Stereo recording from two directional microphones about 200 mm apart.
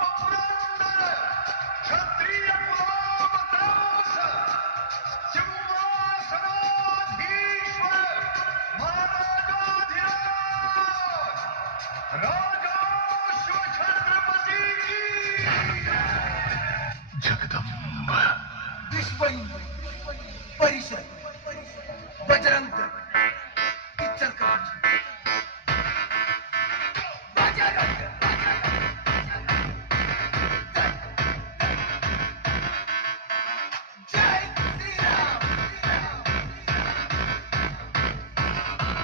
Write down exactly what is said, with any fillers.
Parishad Bajrang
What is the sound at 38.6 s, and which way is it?
Music, 35° left (ahead or behind).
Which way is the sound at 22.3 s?
55° left (ahead or behind).